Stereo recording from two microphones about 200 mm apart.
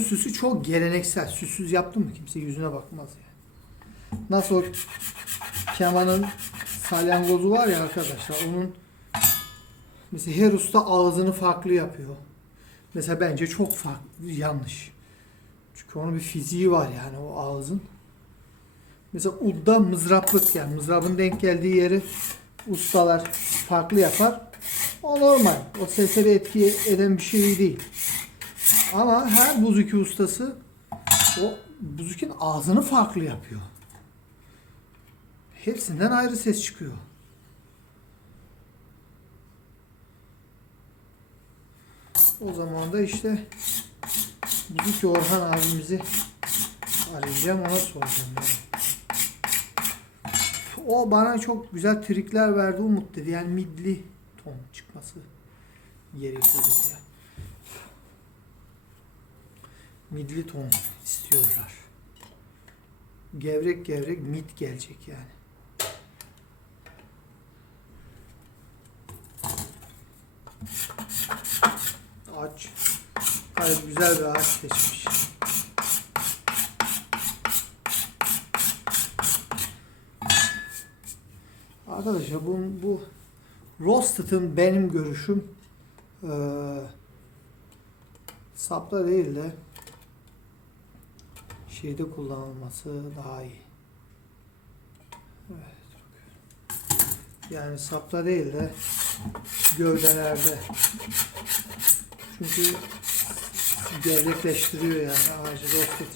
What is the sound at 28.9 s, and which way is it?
Speech, 40° left (ahead or behind).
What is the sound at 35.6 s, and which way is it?
Speech, 50° left (ahead or behind).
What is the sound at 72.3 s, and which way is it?
Rub, 50° left (ahead or behind).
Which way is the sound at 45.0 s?
40° left (ahead or behind).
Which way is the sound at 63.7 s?
50° left (ahead or behind).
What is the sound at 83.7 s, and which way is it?
A man's voice, 60° left (ahead or behind).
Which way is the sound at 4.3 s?
35° left (ahead or behind).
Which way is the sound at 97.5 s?
55° left (ahead or behind).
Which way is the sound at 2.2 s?
25° left (ahead or behind).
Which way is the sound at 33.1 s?
55° left (ahead or behind).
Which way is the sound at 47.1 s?
45° left (ahead or behind).